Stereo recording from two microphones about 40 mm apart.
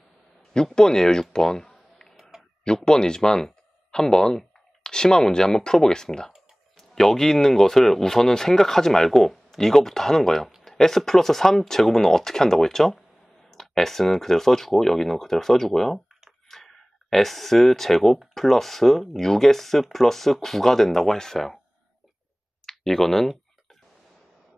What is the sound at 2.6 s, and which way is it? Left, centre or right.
Speech, centre.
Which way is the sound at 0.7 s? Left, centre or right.
Centre.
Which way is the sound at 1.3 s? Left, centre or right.
Centre.